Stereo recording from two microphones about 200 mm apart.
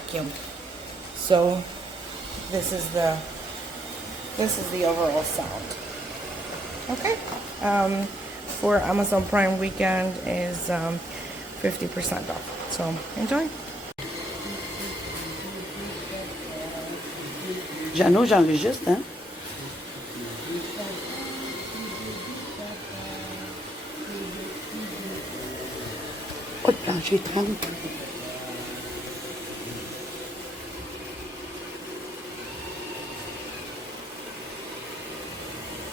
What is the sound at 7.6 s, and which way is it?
Speech, 10° right (ahead or behind).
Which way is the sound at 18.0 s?
Centre (ahead or behind).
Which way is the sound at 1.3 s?
25° right (ahead or behind).